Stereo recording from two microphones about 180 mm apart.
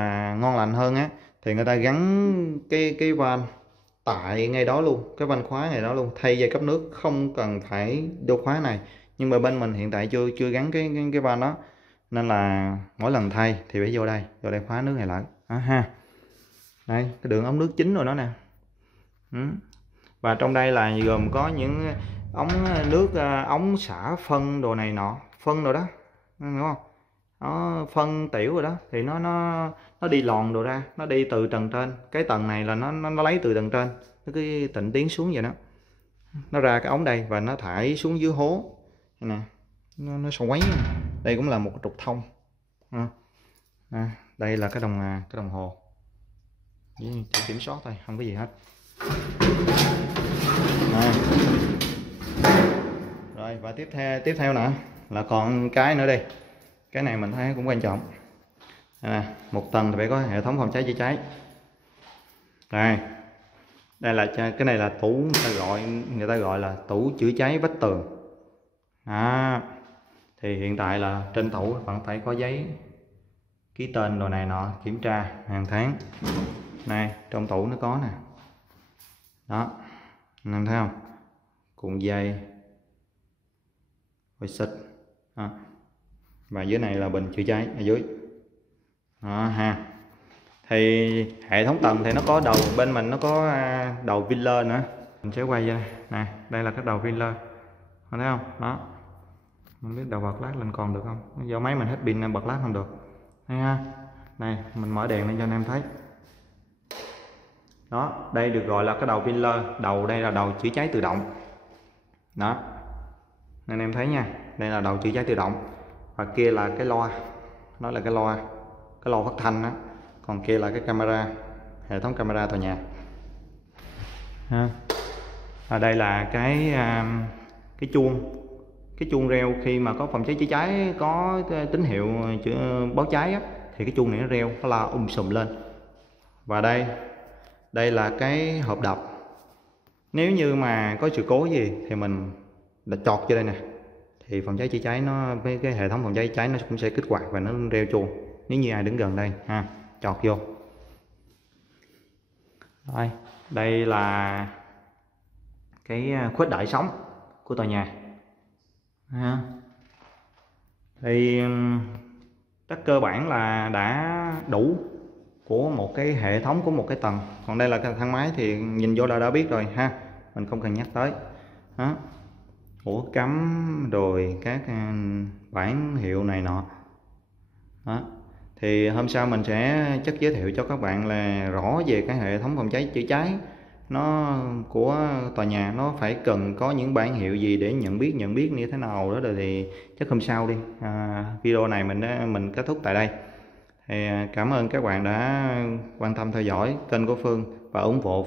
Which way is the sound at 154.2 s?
5° left (ahead or behind).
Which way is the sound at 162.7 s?
5° left (ahead or behind).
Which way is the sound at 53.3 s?
10° left (ahead or behind).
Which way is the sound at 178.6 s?
Centre (ahead or behind).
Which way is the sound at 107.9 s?
15° right (ahead or behind).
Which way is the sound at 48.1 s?
15° left (ahead or behind).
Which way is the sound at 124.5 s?
30° left (ahead or behind).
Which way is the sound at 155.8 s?
5° left (ahead or behind).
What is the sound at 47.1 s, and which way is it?
Speech, 5° right (ahead or behind).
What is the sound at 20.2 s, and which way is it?
Speech, 5° right (ahead or behind).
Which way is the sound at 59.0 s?
Centre (ahead or behind).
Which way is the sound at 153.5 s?
Centre (ahead or behind).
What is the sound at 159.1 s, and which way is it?
Mantra, 5° right (ahead or behind).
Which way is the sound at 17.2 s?
10° left (ahead or behind).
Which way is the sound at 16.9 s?
25° left (ahead or behind).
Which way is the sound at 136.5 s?
Centre (ahead or behind).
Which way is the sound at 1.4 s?
10° right (ahead or behind).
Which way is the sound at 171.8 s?
Centre (ahead or behind).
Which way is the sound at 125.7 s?
10° left (ahead or behind).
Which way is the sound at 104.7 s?
10° right (ahead or behind).